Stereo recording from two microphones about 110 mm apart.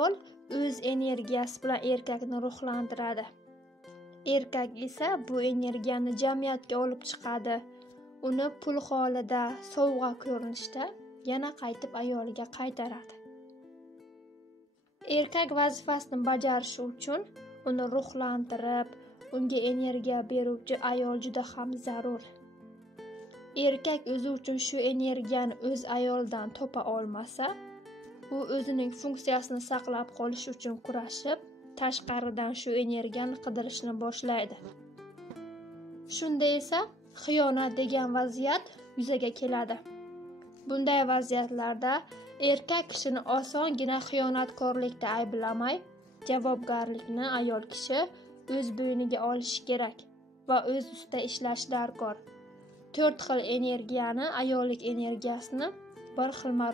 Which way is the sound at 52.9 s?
45° left (ahead or behind).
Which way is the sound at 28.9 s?
80° left.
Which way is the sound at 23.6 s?
55° left (ahead or behind).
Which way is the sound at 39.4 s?
40° left (ahead or behind).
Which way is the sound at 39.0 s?
55° left (ahead or behind).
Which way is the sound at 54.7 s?
50° left (ahead or behind).